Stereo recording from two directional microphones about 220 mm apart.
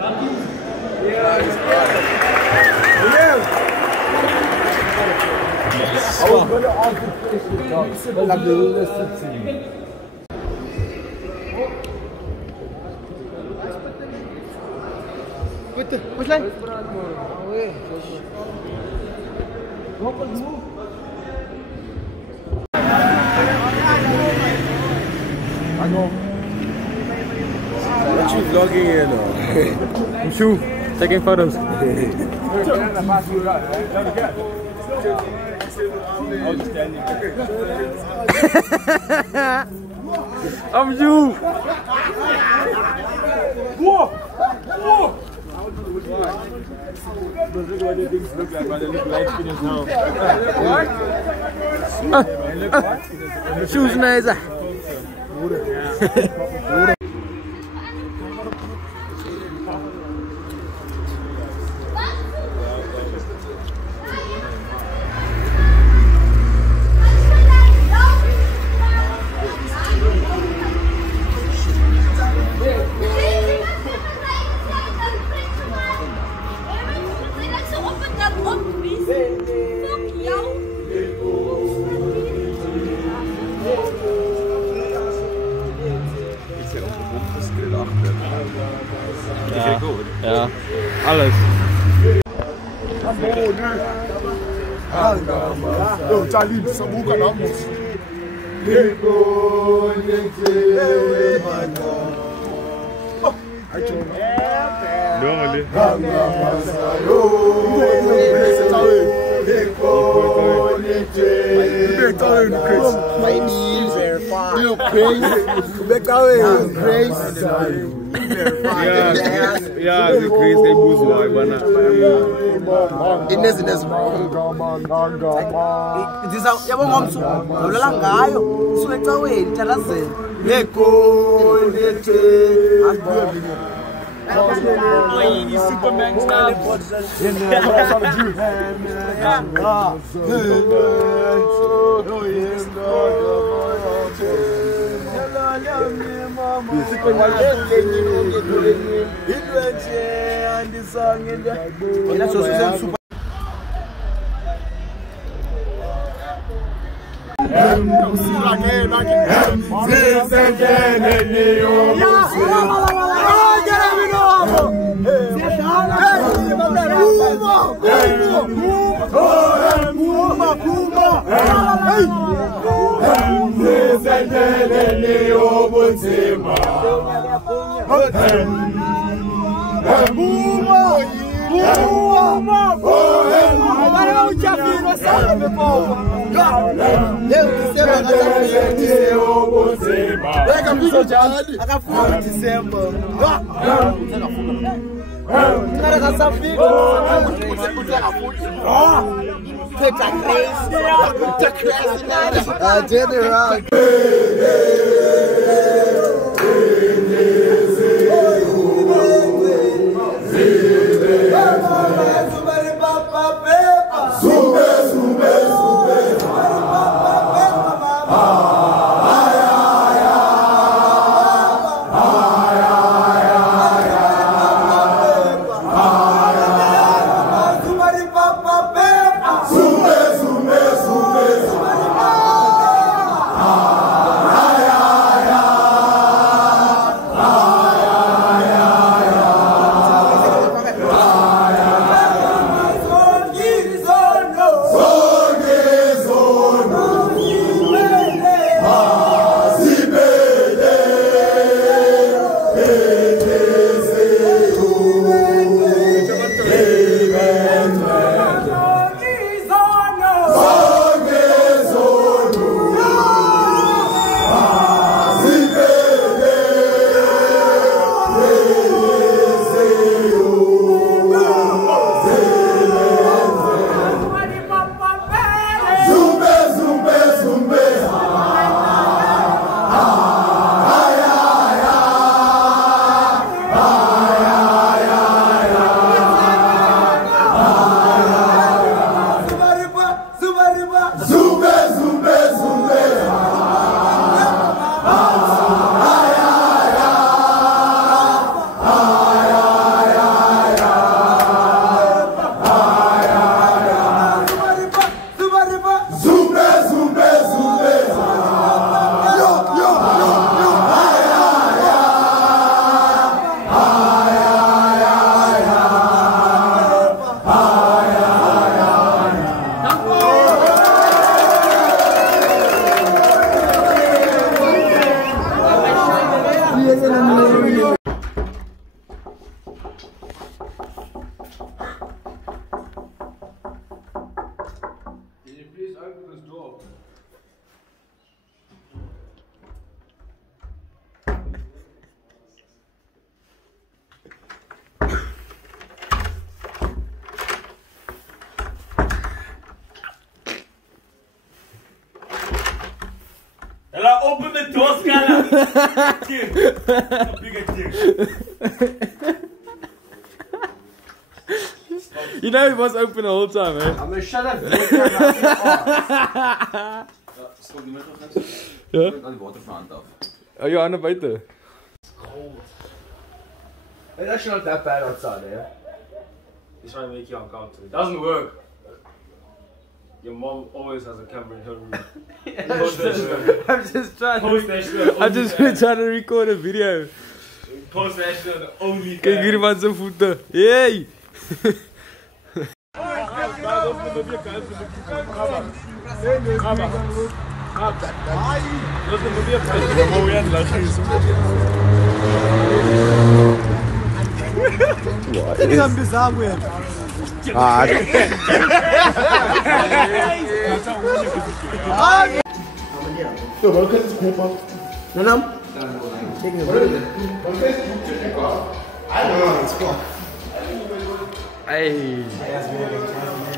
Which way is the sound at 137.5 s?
40° right (ahead or behind).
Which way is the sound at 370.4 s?
10° right (ahead or behind).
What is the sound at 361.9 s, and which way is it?
Snicker, 20° right (ahead or behind).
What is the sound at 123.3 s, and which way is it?
A man's voice, 45° right (ahead or behind).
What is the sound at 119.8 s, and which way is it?
Speech, 60° right (ahead or behind).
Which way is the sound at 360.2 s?
15° right (ahead or behind).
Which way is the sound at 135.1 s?
30° right (ahead or behind).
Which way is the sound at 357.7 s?
20° right (ahead or behind).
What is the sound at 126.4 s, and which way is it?
Speech, centre (ahead or behind).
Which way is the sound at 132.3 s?
Centre (ahead or behind).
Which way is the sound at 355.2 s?
25° right (ahead or behind).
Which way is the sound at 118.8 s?
50° right (ahead or behind).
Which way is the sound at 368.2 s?
40° right (ahead or behind).